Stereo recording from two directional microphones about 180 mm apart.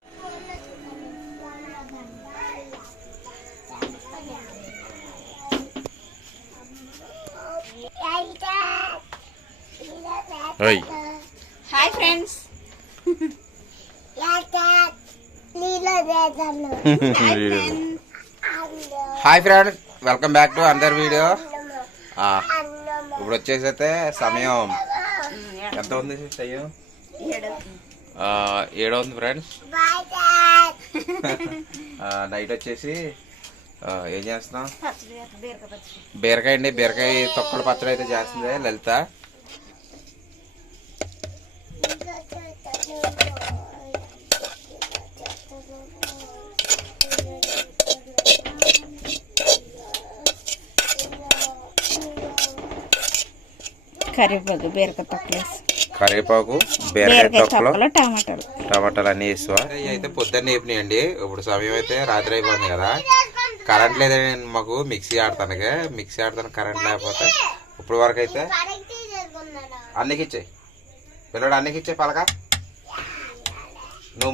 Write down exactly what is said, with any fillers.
Hi friends, hi friends, welcome back to another video. ఇప్పుడు వచ్చేసి అయితే సమయం ఎంత ఉంది? సమయం ఏడో ఉంది ఫ్రెండ్స్. నైట్ వచ్చేసి ఏం చేస్తున్నాం? బీరకాయ అండి. బీరకాయ తొక్కల పచ్చడి అయితే చేస్తుంది లలిత. కరివేపాకు, బీరకాయ తొక్కలు, కరివేపాకు, బీరకాయ తొక్కలు, టమాటాలు టమాటాలు అన్ని వేస్తావా? అయితే పొద్దున్న వేపినాయండి. ఇప్పుడు సమయం అయితే రాత్రి అయిపోయింది కదా. కరెంట్ లేదని మాకు మిక్సీ ఆడతానుగా. మిక్సీ ఆడతాను కరెంట్ లేకపోతే. ఇప్పుడు వరకు అయితే అన్నికి ఇచ్చాయి పిల్లడు, అన్నికి ఇచ్చే పలక.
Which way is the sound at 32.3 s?
10° right (ahead or behind).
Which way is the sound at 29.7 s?
10° left (ahead or behind).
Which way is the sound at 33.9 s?
15° right (ahead or behind).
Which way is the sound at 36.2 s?
10° right (ahead or behind).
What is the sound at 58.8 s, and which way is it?
Speech, centre (ahead or behind).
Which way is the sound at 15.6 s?
40° left (ahead or behind).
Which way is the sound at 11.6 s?
40° left (ahead or behind).